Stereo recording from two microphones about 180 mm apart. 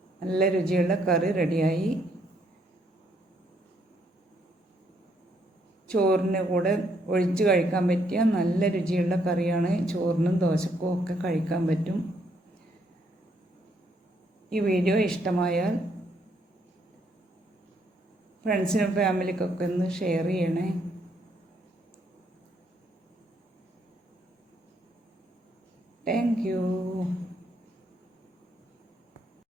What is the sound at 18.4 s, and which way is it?
Speech, centre (ahead or behind).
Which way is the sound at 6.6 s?
5° left (ahead or behind).